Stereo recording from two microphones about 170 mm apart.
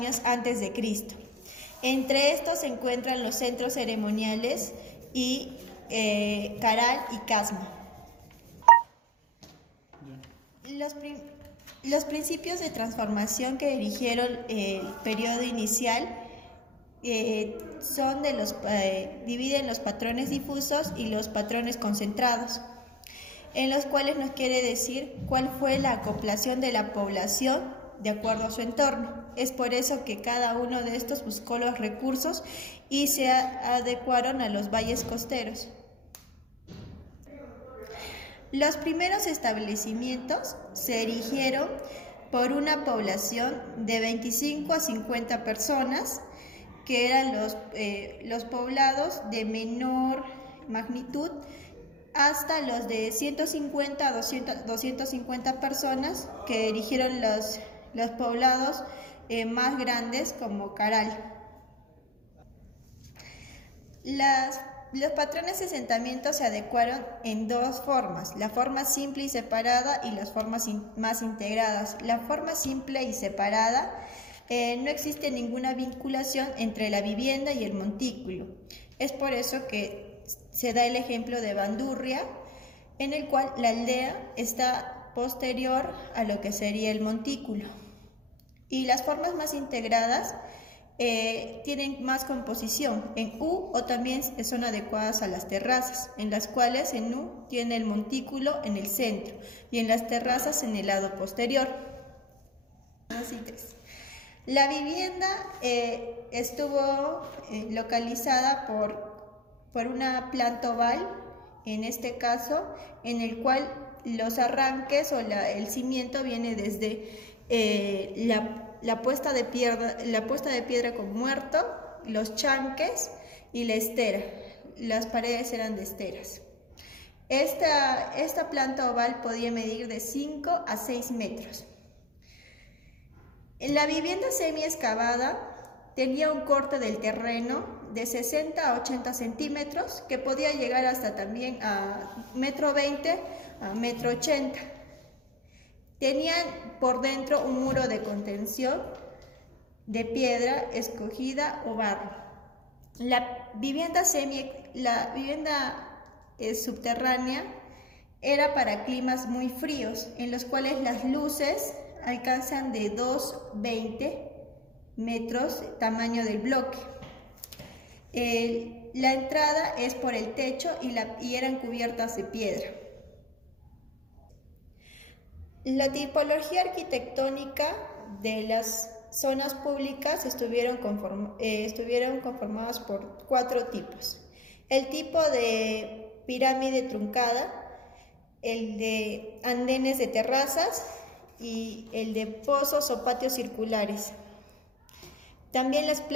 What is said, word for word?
años antes de Cristo. Entre estos se encuentran los centros ceremoniales y eh, Caral y Casma. Los, los principios de transformación que dirigieron el periodo inicial eh, son de los eh, dividen los patrones difusos y los patrones concentrados, en los cuales nos quiere decir cuál fue la acoplación de la población de acuerdo a su entorno. Es por eso que cada uno de estos buscó los recursos y se adecuaron a los valles costeros. Los primeros establecimientos se erigieron por una población de veinticinco a cincuenta personas, que eran los, eh, los poblados de menor magnitud, hasta los de ciento cincuenta a doscientas cincuenta personas, que erigieron los, los poblados eh, más grandes como Caral. Las, los patrones de asentamiento se adecuaron en dos formas: la forma simple y separada y las formas in, más integradas. La forma simple y separada eh, no existe ninguna vinculación entre la vivienda y el montículo. Es por eso que se da el ejemplo de Bandurria, en el cual la aldea está posterior a lo que sería el montículo. Y las formas más integradas eh, tienen más composición en U, o también son adecuadas a las terrazas, en las cuales en U tiene el montículo en el centro y en las terrazas en el lado posterior. Así tres. La vivienda eh, estuvo eh, localizada por, por una planta oval, en este caso, en el cual los arranques o la, el cimiento viene desde eh, la, la, puesta de piedra, la puesta de piedra con muerto, los chanques y la estera. Las paredes eran de esteras. Esta, esta planta oval podía medir de cinco a seis metros. En la vivienda semi-excavada tenía un corte del terreno de sesenta a ochenta centímetros, que podía llegar hasta también a metro veinte a metro ochenta. Tenían por dentro un muro de contención de piedra escogida o barro. La vivienda semi, la vivienda eh, subterránea era para climas muy fríos, en los cuales las luces alcanzan de dos a veinte metros tamaño del bloque. Eh, la entrada es por el techo y, la, y eran cubiertas de piedra. La tipología arquitectónica de las zonas públicas estuvieron, conform, eh, estuvieron conformadas por cuatro tipos: el tipo de pirámide truncada, el de andenes de terrazas y el de pozos o patios circulares. También las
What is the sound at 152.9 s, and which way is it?
A woman's voice, 60° left (ahead or behind).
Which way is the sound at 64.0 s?
55° left (ahead or behind).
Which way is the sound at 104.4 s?
55° left (ahead or behind).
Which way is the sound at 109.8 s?
60° left (ahead or behind).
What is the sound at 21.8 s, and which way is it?
A woman's voice, 55° left (ahead or behind).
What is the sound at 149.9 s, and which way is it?
A woman's voice, 65° left (ahead or behind).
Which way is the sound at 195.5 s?
45° left (ahead or behind).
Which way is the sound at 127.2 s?
60° left (ahead or behind).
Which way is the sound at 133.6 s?
65° left (ahead or behind).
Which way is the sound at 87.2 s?
55° left (ahead or behind).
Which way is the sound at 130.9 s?
60° left (ahead or behind).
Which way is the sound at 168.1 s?
60° left (ahead or behind).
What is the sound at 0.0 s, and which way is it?
A woman's voice, 50° left (ahead or behind).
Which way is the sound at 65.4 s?
55° left (ahead or behind).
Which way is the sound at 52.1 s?
55° left (ahead or behind).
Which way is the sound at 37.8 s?
55° left (ahead or behind).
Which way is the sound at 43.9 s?
55° left (ahead or behind).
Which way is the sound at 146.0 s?
60° left (ahead or behind).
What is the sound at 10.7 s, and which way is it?
A woman's voice, 50° left (ahead or behind).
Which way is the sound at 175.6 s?
45° left (ahead or behind).